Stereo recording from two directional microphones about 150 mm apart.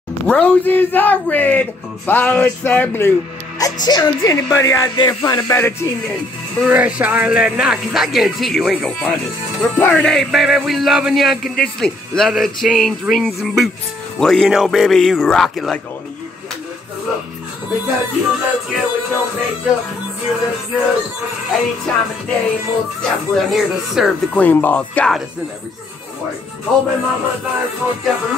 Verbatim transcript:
Roses are red, violets are blue. I challenge anybody out there to find a better team than Rush Hour eleven now, cause I guarantee you ain't gonna find it. We're part eight, baby. We loving you unconditionally. Leather chains, rings, and boots. Well, you know, baby, you rock it like only you can. Look the look. Because you look good with no makeup. You look good any time of day. Most definitely I'm here to serve the queen balls. Goddess in every single way. Open my mother's arms, most definitely.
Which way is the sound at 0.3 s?
10° left (ahead or behind).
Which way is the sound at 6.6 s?
10° right (ahead or behind).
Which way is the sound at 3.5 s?
25° left (ahead or behind).